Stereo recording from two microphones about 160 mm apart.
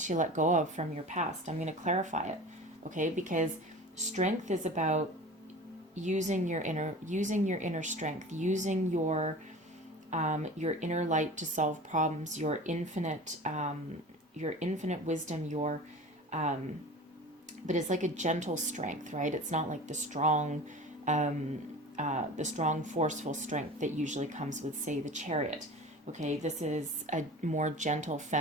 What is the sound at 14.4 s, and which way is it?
Speech, 45° right (ahead or behind).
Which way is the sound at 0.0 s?
50° right (ahead or behind).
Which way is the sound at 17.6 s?
50° right (ahead or behind).